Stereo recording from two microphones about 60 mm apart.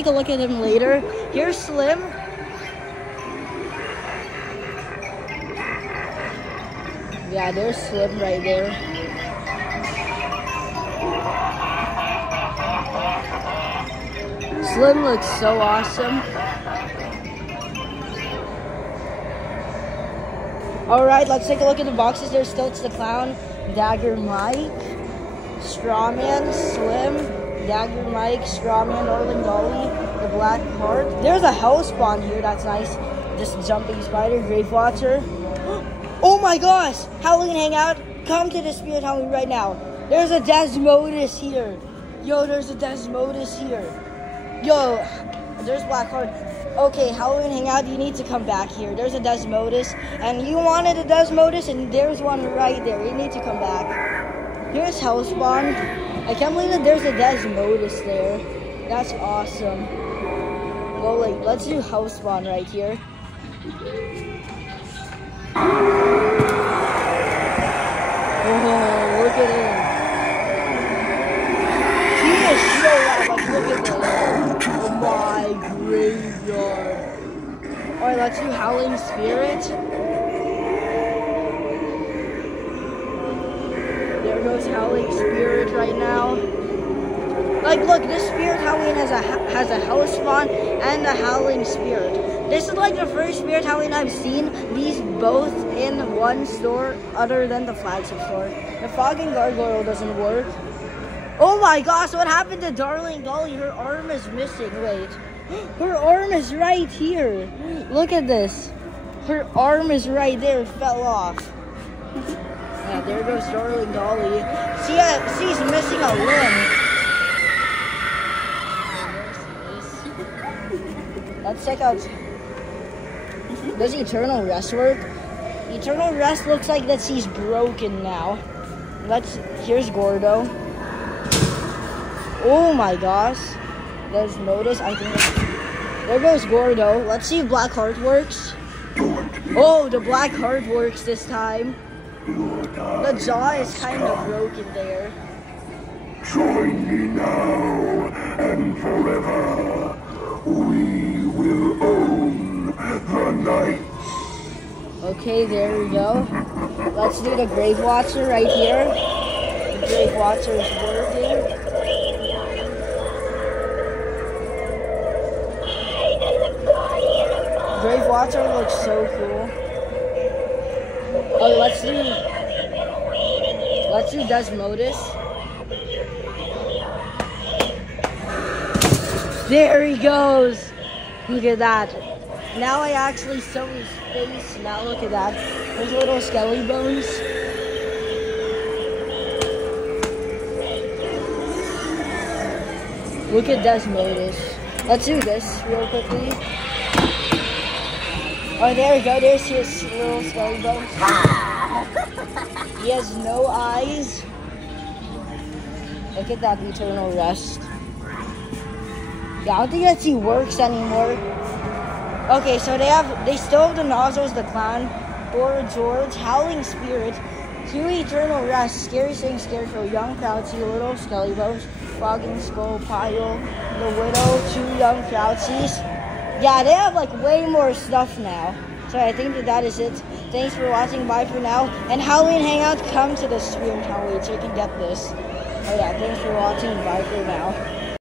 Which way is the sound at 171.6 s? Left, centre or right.
Centre.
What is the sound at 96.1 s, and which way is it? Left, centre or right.
Speech, left.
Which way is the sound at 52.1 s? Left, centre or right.
Left.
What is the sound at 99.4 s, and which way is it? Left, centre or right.
Speech, centre.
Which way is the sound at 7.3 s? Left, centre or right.
Centre.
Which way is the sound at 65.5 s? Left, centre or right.
Centre.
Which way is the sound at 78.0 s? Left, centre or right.
Centre.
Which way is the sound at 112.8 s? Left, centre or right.
Centre.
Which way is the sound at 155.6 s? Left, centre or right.
Centre.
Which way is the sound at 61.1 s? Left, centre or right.
Centre.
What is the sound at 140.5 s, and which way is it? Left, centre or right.
Speech, centre.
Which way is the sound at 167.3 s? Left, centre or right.
Centre.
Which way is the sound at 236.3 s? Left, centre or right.
Left.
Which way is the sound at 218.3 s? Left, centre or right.
Centre.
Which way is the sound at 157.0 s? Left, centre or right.
Left.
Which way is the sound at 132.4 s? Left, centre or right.
Centre.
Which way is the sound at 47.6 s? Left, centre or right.
Centre.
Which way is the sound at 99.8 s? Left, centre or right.
Centre.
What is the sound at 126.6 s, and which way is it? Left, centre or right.
Speech, right.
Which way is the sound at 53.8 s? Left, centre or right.
Centre.